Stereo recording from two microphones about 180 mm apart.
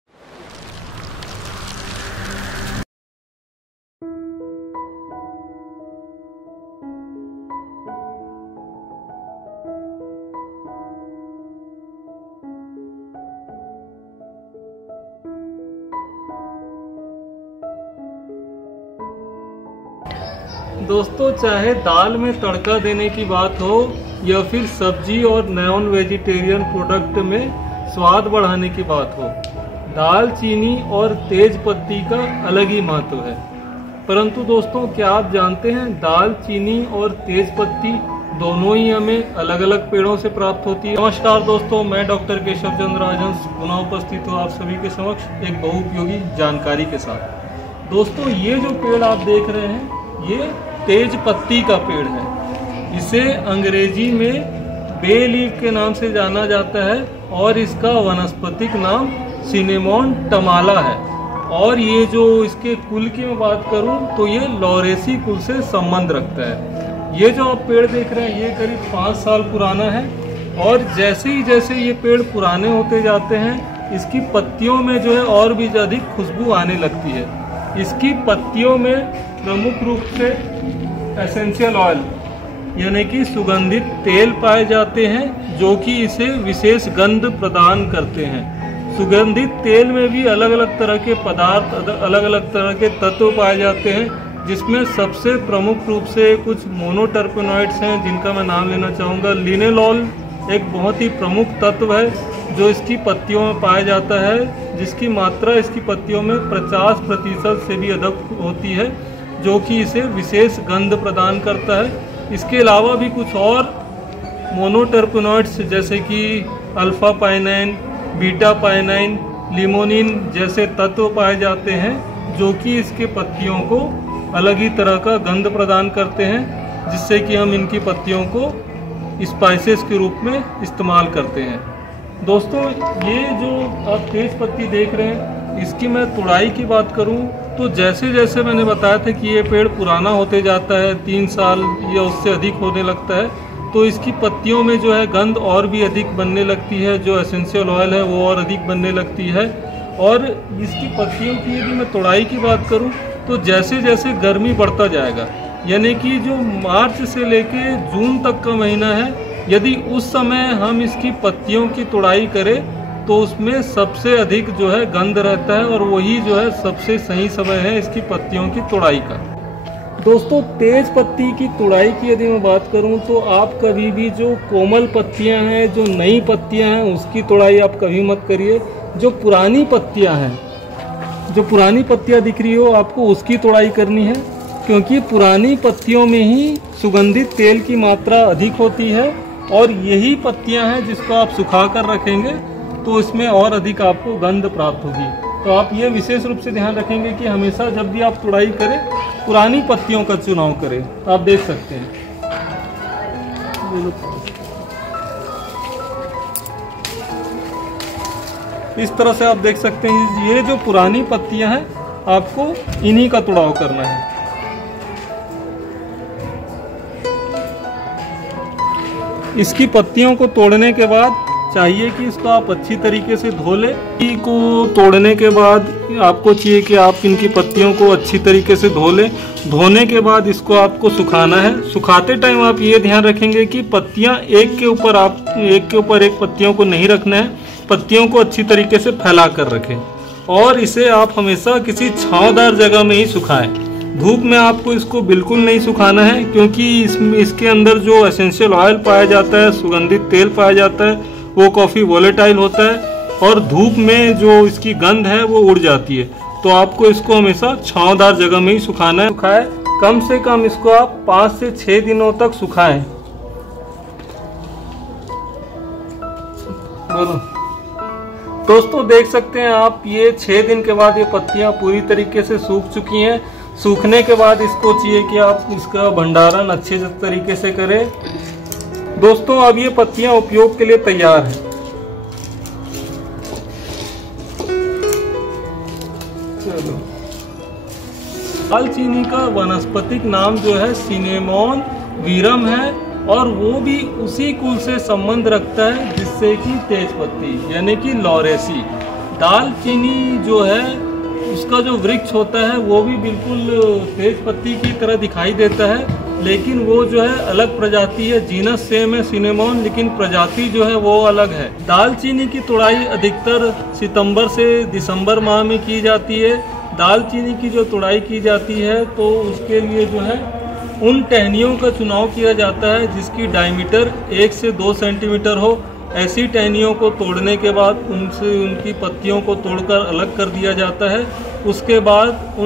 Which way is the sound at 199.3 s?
20° right (ahead or behind).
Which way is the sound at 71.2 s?
Centre (ahead or behind).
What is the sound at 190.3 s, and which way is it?
Speech, 20° right (ahead or behind).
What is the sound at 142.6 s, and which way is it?
A man's voice, centre (ahead or behind).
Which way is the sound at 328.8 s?
5° left (ahead or behind).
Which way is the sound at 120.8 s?
10° right (ahead or behind).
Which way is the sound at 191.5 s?
5° right (ahead or behind).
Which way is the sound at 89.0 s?
15° right (ahead or behind).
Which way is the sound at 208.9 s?
25° right (ahead or behind).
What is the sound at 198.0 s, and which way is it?
A man's voice, 5° right (ahead or behind).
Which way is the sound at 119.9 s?
55° right (ahead or behind).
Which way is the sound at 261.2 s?
5° right (ahead or behind).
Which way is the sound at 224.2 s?
10° right (ahead or behind).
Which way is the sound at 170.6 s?
50° right (ahead or behind).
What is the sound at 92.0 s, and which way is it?
A man's voice, 5° left (ahead or behind).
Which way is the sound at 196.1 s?
10° right (ahead or behind).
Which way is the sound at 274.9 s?
30° right (ahead or behind).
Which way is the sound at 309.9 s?
5° left (ahead or behind).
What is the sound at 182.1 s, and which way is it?
A man's voice, 65° right (ahead or behind).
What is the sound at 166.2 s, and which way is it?
Speech, centre (ahead or behind).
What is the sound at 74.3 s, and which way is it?
A man's voice, 15° right (ahead or behind).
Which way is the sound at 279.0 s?
20° right (ahead or behind).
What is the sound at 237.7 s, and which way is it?
Speech, 10° right (ahead or behind).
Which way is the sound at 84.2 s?
Centre (ahead or behind).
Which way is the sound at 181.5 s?
50° right (ahead or behind).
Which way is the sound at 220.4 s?
40° right (ahead or behind).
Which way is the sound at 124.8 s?
5° left (ahead or behind).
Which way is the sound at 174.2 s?
45° right (ahead or behind).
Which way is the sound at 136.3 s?
Centre (ahead or behind).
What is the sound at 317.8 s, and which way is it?
A man's voice, 10° left (ahead or behind).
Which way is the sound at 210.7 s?
10° right (ahead or behind).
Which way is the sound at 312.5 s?
5° left (ahead or behind).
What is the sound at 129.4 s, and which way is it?
A man's voice, 5° left (ahead or behind).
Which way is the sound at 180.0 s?
30° right (ahead or behind).